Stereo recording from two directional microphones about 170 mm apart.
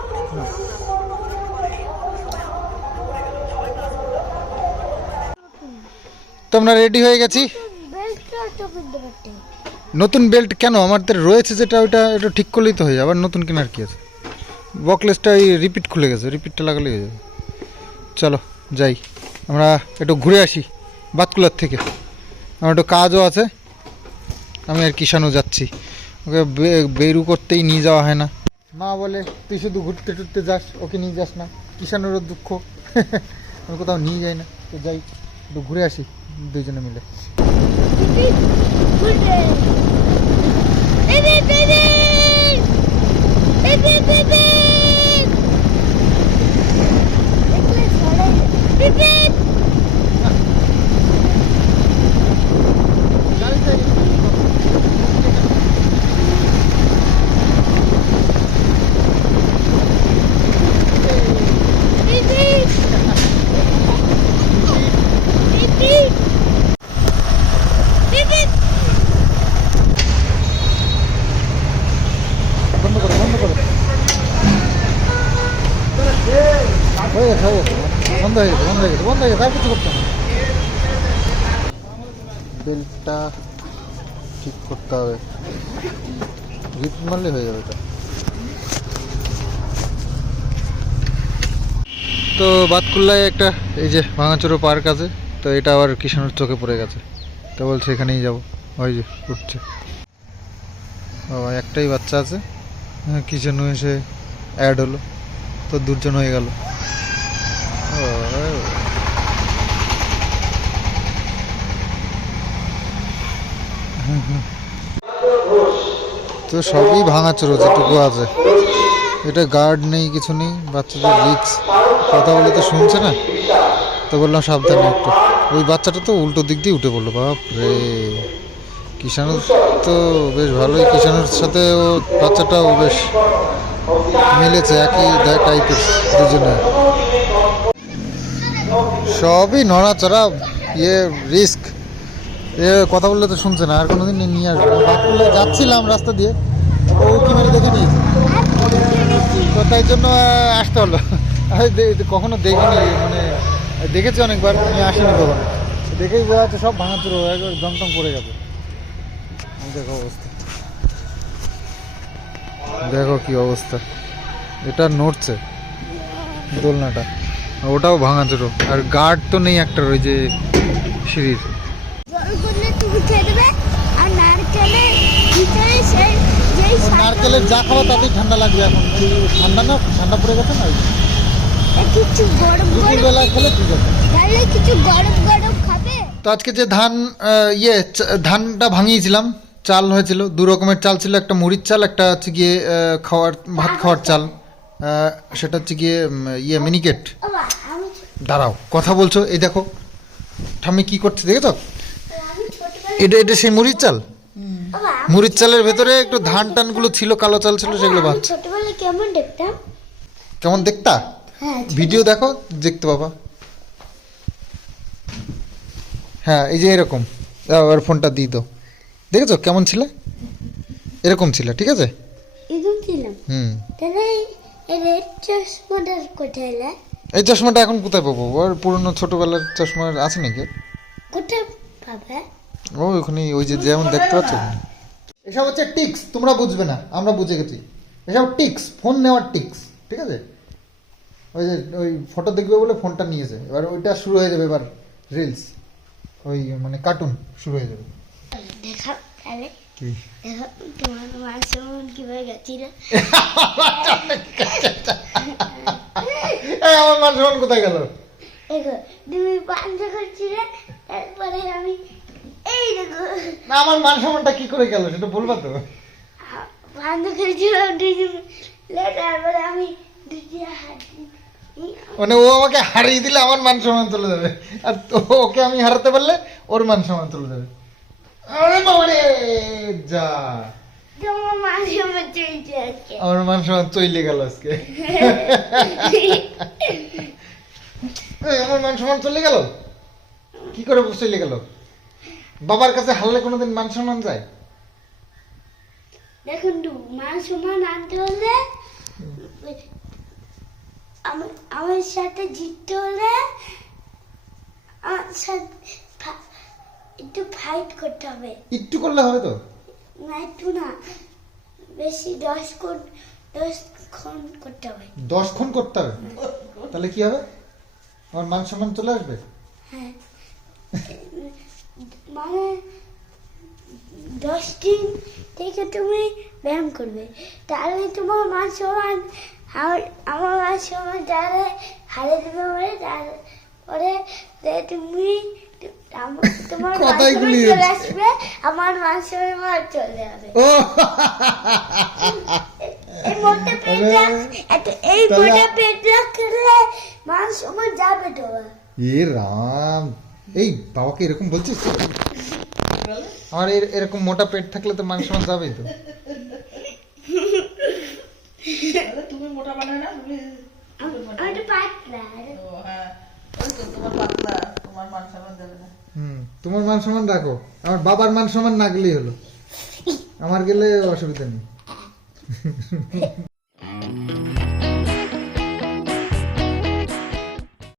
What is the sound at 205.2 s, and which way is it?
A man's voice, 5° right (ahead or behind).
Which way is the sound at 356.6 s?
90° left.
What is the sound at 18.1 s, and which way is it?
Speech, 10° right (ahead or behind).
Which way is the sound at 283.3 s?
Centre (ahead or behind).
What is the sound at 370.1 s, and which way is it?
A man's voice, 75° right (ahead or behind).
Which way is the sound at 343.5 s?
35° right (ahead or behind).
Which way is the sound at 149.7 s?
20° left (ahead or behind).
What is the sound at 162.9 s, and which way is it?
Speech, 5° right (ahead or behind).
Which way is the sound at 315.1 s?
45° right (ahead or behind).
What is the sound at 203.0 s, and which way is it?
A man's voice, 10° right (ahead or behind).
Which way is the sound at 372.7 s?
60° right (ahead or behind).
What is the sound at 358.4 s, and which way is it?
A woman's voice, 90° left.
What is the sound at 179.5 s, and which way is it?
Speech, 35° left (ahead or behind).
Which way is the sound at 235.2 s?
15° left (ahead or behind).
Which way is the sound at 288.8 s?
10° left (ahead or behind).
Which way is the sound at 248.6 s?
60° left (ahead or behind).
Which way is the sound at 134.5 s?
5° left (ahead or behind).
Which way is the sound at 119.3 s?
5° left (ahead or behind).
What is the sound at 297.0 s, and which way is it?
A child's voice, 55° left (ahead or behind).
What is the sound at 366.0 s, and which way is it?
A man's voice, 65° right (ahead or behind).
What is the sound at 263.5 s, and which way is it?
A man's voice, 5° left (ahead or behind).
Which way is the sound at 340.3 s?
65° right (ahead or behind).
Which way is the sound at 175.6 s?
65° left (ahead or behind).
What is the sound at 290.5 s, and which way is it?
A man's voice, centre (ahead or behind).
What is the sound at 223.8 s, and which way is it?
Music, 50° right (ahead or behind).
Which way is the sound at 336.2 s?
65° right (ahead or behind).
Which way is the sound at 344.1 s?
60° right (ahead or behind).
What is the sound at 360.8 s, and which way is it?
A woman's voice, 90° left.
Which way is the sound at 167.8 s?
5° right (ahead or behind).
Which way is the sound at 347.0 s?
20° right (ahead or behind).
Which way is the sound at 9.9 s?
5° right (ahead or behind).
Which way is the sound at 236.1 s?
25° left (ahead or behind).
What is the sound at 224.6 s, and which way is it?
Child singing, 70° right (ahead or behind).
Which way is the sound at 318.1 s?
40° right (ahead or behind).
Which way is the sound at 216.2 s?
5° right (ahead or behind).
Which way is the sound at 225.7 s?
50° right (ahead or behind).